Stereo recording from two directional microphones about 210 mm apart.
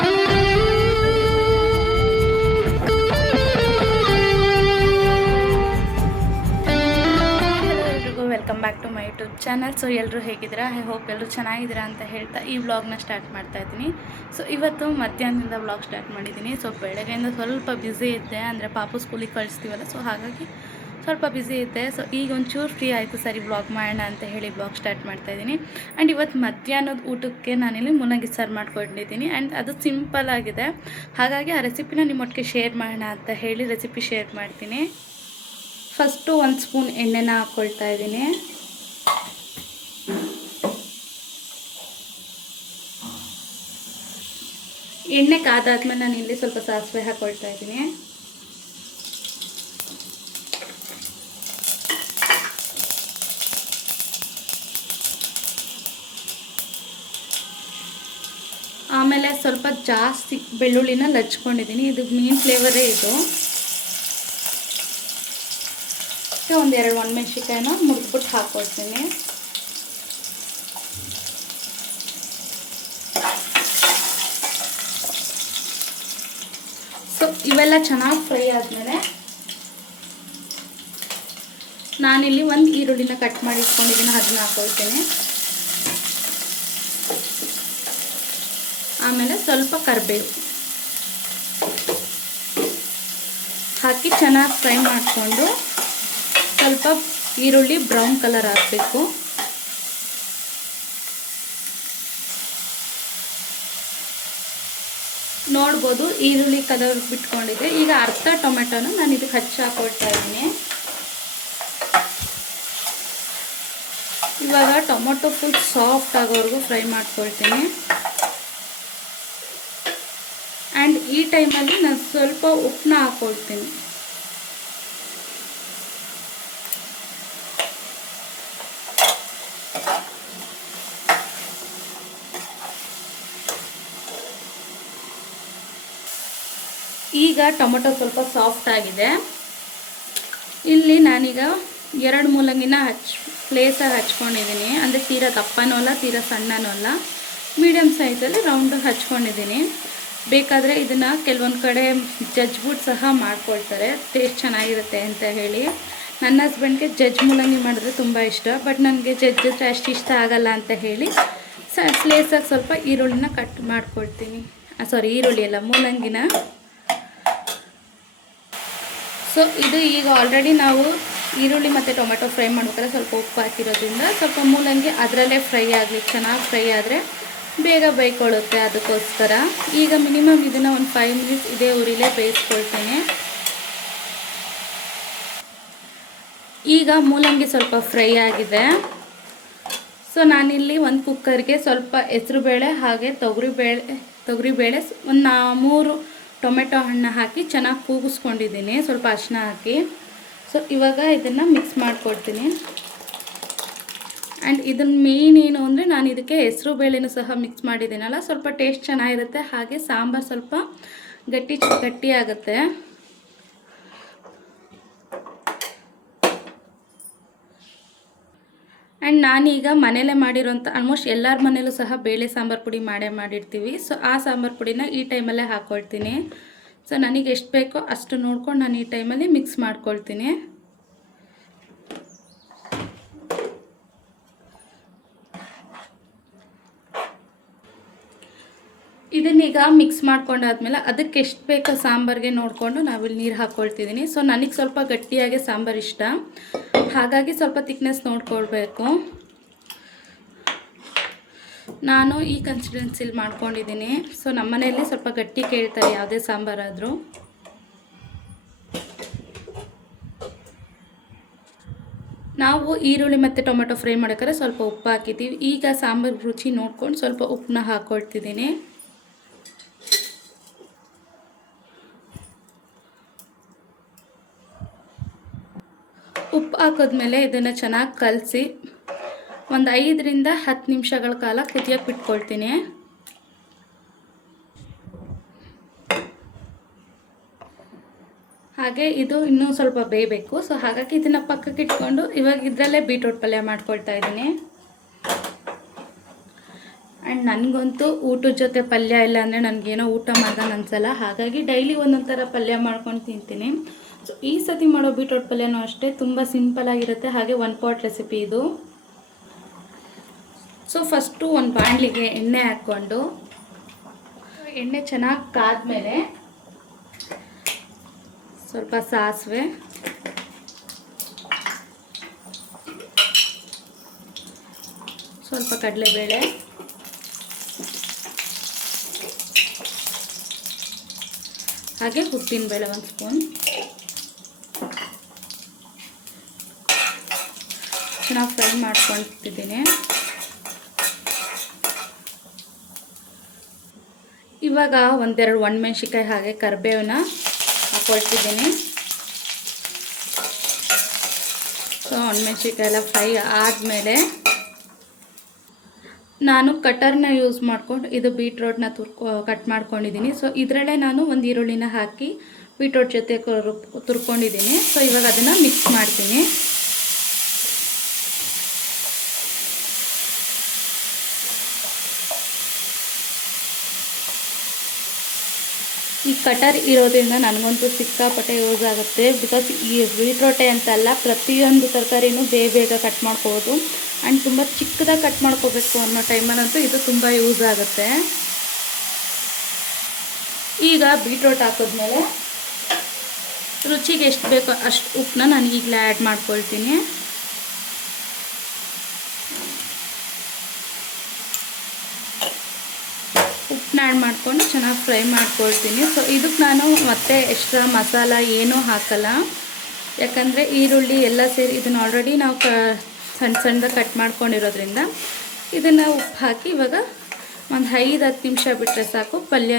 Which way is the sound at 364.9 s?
50° left (ahead or behind).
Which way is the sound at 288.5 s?
45° left (ahead or behind).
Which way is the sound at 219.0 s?
50° left (ahead or behind).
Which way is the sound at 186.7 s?
50° left (ahead or behind).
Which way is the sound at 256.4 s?
50° left (ahead or behind).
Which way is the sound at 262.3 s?
45° left (ahead or behind).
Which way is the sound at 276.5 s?
45° left (ahead or behind).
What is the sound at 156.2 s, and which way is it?
Stir, 50° left (ahead or behind).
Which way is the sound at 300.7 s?
35° left (ahead or behind).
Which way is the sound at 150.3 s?
50° left (ahead or behind).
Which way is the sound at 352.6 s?
50° left (ahead or behind).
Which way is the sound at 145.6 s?
55° left (ahead or behind).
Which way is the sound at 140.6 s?
50° left (ahead or behind).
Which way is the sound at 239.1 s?
40° left (ahead or behind).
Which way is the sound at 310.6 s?
55° left (ahead or behind).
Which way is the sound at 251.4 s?
50° left (ahead or behind).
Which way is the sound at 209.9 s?
50° left (ahead or behind).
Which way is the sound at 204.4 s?
50° left (ahead or behind).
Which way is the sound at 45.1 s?
45° left (ahead or behind).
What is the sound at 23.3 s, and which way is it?
Speech, 5° left (ahead or behind).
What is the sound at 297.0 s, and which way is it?
A woman's voice, 45° left (ahead or behind).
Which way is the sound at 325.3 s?
50° left (ahead or behind).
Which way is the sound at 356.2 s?
50° left (ahead or behind).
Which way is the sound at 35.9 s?
45° left (ahead or behind).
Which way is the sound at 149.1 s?
50° left (ahead or behind).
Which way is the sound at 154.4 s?
50° left (ahead or behind).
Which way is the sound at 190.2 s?
50° left (ahead or behind).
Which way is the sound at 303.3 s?
30° left (ahead or behind).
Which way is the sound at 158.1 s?
50° left (ahead or behind).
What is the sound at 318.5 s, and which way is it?
Speech, 50° left (ahead or behind).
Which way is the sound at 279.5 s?
50° left (ahead or behind).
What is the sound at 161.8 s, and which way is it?
Stir, 50° left (ahead or behind).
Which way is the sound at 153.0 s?
55° left (ahead or behind).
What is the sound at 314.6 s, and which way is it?
Speech, 40° left (ahead or behind).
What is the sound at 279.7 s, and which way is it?
A woman's voice, 50° left (ahead or behind).